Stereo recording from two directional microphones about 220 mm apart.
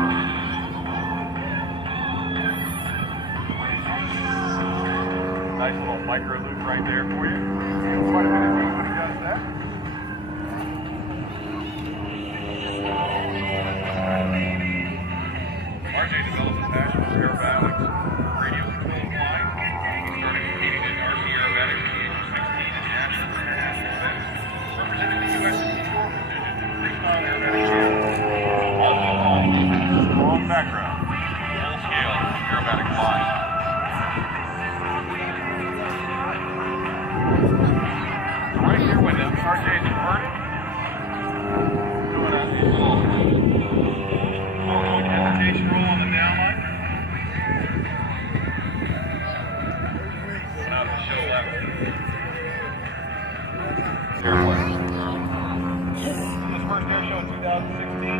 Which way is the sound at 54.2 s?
15° right (ahead or behind).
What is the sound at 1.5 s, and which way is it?
Music, 25° right (ahead or behind).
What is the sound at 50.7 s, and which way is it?
Music, 55° right (ahead or behind).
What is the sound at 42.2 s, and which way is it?
Vehicle, 15° right (ahead or behind).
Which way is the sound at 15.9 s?
50° right (ahead or behind).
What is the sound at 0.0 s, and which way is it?
Music, 20° right (ahead or behind).